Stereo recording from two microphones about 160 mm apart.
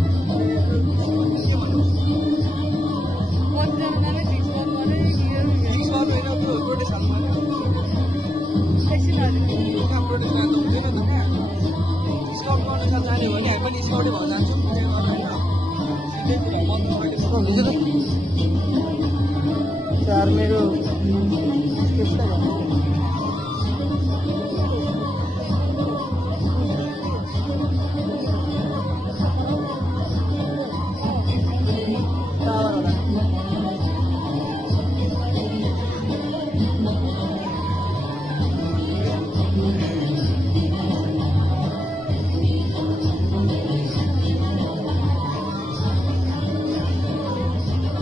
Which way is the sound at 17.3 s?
30° right (ahead or behind).